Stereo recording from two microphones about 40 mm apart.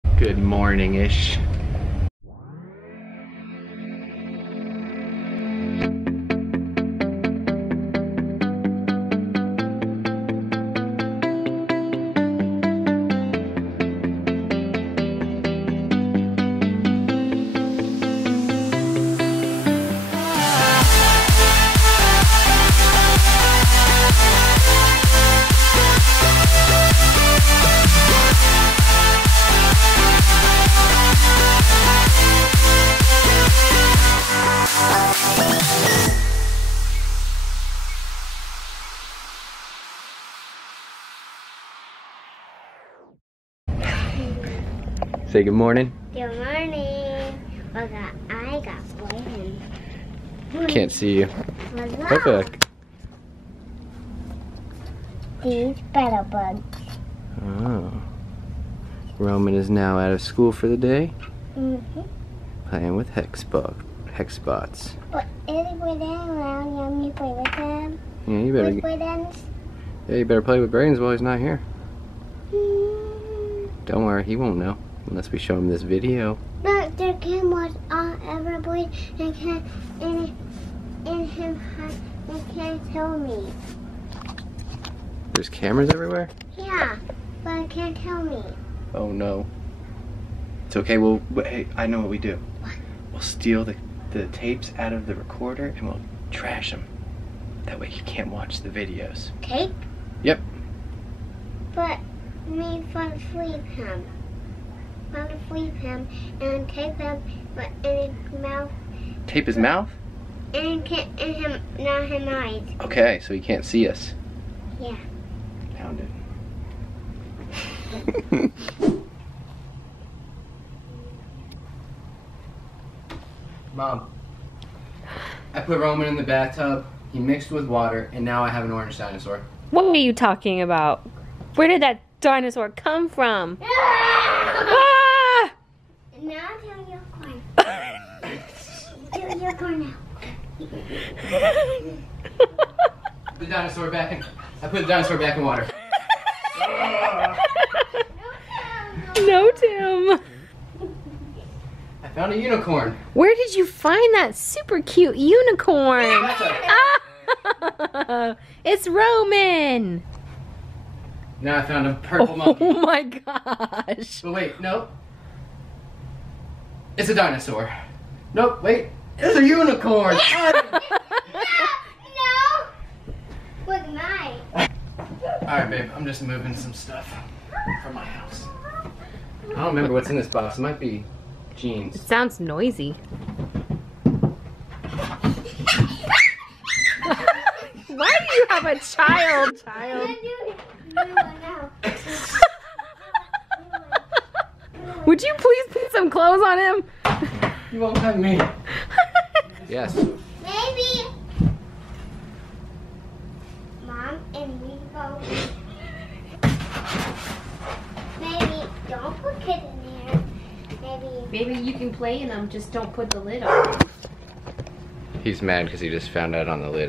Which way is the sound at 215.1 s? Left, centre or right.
Centre.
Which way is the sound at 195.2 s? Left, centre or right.
Centre.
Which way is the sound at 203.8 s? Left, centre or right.
Centre.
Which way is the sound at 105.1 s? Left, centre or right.
Centre.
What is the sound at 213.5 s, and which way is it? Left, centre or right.
Speech, centre.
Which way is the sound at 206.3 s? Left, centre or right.
Centre.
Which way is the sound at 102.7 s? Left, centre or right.
Centre.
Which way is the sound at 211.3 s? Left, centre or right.
Centre.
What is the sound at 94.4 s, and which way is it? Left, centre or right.
A man's voice, centre.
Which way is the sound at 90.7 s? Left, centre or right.
Right.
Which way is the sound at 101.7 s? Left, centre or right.
Centre.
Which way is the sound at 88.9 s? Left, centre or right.
Right.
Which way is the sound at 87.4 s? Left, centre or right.
Left.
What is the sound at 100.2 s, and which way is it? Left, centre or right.
A man's voice, centre.